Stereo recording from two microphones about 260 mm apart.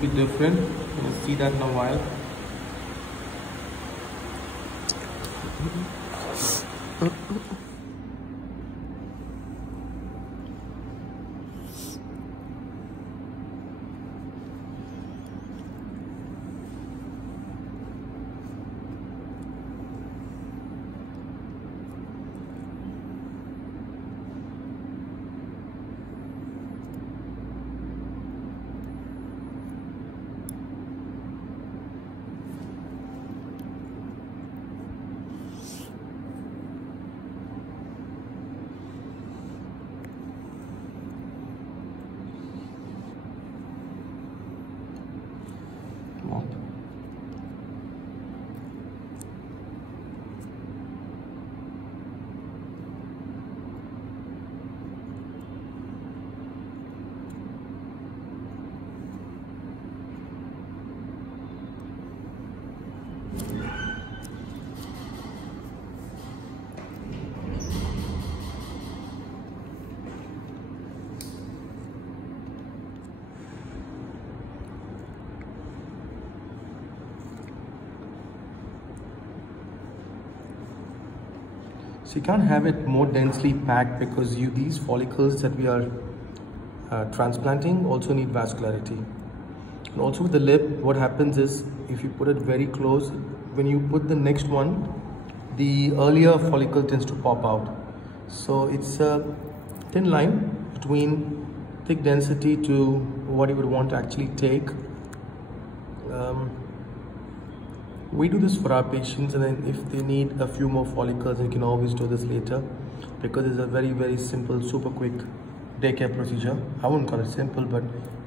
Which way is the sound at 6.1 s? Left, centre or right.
Centre.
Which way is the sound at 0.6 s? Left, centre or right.
Centre.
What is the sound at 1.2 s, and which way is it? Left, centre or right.
Speech, centre.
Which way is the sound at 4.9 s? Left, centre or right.
Right.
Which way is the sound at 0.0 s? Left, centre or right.
Centre.